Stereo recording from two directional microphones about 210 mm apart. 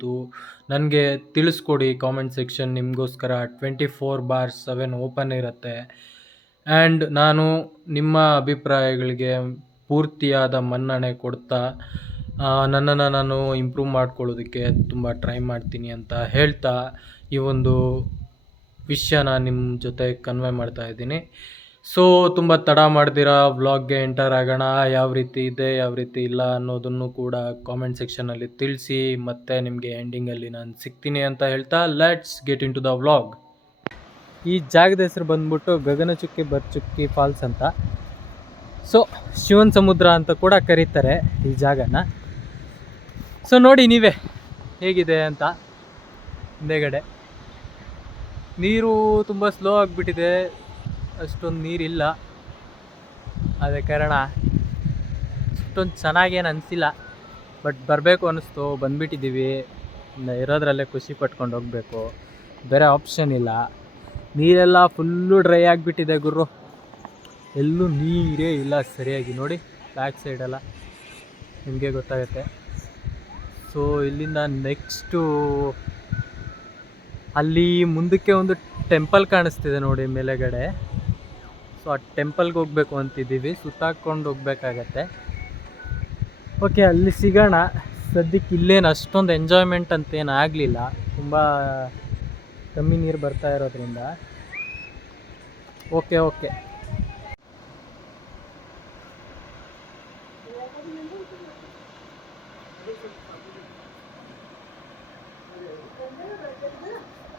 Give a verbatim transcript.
ಇತ್ತು. ನನಗೆ ತಿಳಿಸ್ಕೊಡಿ ಕಾಮೆಂಟ್ ಸೆಕ್ಷನ್. ನಿಮಗೋಸ್ಕರ twenty four bar seven open ಇರುತ್ತೆ. ಆ್ಯಂಡ್ ನಾನು ನಿಮ್ಮ ಅಭಿಪ್ರಾಯಗಳಿಗೆ ಪೂರ್ತಿಯಾದ ಮನ್ನಣೆ ಕೊಡ್ತಾ ನನ್ನನ್ನು ನಾನು ಇಂಪ್ರೂವ್ ಮಾಡ್ಕೊಳ್ಳೋದಕ್ಕೆ ತುಂಬ ಟ್ರೈ ಮಾಡ್ತೀನಿ ಅಂತ ಹೇಳ್ತಾ ಈ ಒಂದು ವಿಷಯನ ನಿಮ್ಮ ಜೊತೆ ಕನ್ವೆ ಮಾಡ್ತಾ ಇದ್ದೀನಿ. ಸೊ ತುಂಬ ತಡ ಮಾಡ್ದಿರಾ ವ್ಲಾಗ್ಗೆ ಎಂಟರ್ ಆಗೋಣ. ಯಾವ ರೀತಿ ಇದೆ ಯಾವ ರೀತಿ ಇಲ್ಲ ಅನ್ನೋದನ್ನು ಕೂಡ ಕಾಮೆಂಟ್ ಸೆಕ್ಷನಲ್ಲಿ ತಿಳಿಸಿ. ಮತ್ತು ನಿಮಗೆ ಎಂಡಿಂಗಲ್ಲಿ ನಾನು ಸಿಗ್ತೀನಿ ಅಂತ ಹೇಳ್ತಾ let's get in to the vlog. ಈ ಜಾಗದ ಹೆಸರು ಬಂದ್ಬಿಟ್ಟು ಗಗನಚುಕ್ಕಿ ಬರ್ಚುಕ್ಕಿ ಫಾಲ್ಸ್ ಅಂತ. ಸೊ ಶಿವನ ಸಮುದ್ರ ಅಂತ ಕೂಡ ಕರೀತಾರೆ ಈ ಜಾಗನ. ಸೊ ನೋಡಿ ನೀವೇ ಹೇಗಿದೆ ಅಂತ. ಹಿಂದೆಗಡೆ ನೀರು ತುಂಬ ಸ್ಲೋ ಆಗಿಬಿಟ್ಟಿದೆ, ಅಷ್ಟೊಂದು ನೀರಿಲ್ಲ. ಅದೇ ಕಾರಣ ಅಷ್ಟೊಂದು ಚೆನ್ನಾಗೇನು ಅನಿಸಿಲ್ಲ. ಬಟ್ ಬರಬೇಕು ಅನ್ನಿಸ್ತು, ಬಂದುಬಿಟ್ಟಿದ್ದೀವಿ. ಇರೋದ್ರಲ್ಲೇ ಖುಷಿ ಪಟ್ಕೊಂಡು ಹೋಗಬೇಕು, ಬೇರೆ ಆಪ್ಷನ್ ಇಲ್ಲ. ನೀರೆಲ್ಲ ಫುಲ್ಲು ಡ್ರೈ ಆಗಿಬಿಟ್ಟಿದೆ ಗುರು, ಎಲ್ಲೂ ನೀರೇ ಇಲ್ಲ ಸರಿಯಾಗಿ. ನೋಡಿ ಬ್ಯಾಕ್ ಸೈಡೆಲ್ಲ ನಿಮಗೆ ಗೊತ್ತಾಗುತ್ತೆ. ಸೊ ಇಲ್ಲಿಂದ ನೆಕ್ಸ್ಟು ಅಲ್ಲಿ ಮುಂದಕ್ಕೆ ಒಂದು ಟೆಂಪಲ್ ಕಾಣಿಸ್ತಿದೆ ನೋಡಿ ಮೇಲೆಗಡೆ. ಸೊ ಆ ಟೆಂಪಲ್ಗೆ ಹೋಗಬೇಕು ಅಂತಿದ್ದೀವಿ, ಸುತ್ತಾಕೊಂಡು ಹೋಗ್ಬೇಕಾಗತ್ತೆ. ಓಕೆ, ಅಲ್ಲಿ ಸಿಗೋಣ. ಸದ್ಯಕ್ಕೆ ಇಲ್ಲೇನು ಅಷ್ಟೊಂದು ಎಂಜಾಯ್ಮೆಂಟ್ ಅಂತೇನು ಆಗಲಿಲ್ಲ, ತುಂಬ ಕಮ್ಮಿ ನೀರು ಬರ್ತಾ ಇರೋದ್ರಿಂದ. Okay okay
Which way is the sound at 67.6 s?
5° left (ahead or behind).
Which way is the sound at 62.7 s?
20° left (ahead or behind).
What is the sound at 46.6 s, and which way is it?
Speech, 5° right (ahead or behind).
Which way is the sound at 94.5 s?
50° left (ahead or behind).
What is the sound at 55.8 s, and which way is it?
Speech, 5° right (ahead or behind).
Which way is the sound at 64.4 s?
10° left (ahead or behind).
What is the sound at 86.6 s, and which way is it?
Speech, 10° left (ahead or behind).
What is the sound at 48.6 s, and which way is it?
Speech, 5° right (ahead or behind).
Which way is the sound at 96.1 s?
15° left (ahead or behind).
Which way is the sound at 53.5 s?
Centre (ahead or behind).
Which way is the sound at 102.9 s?
5° right (ahead or behind).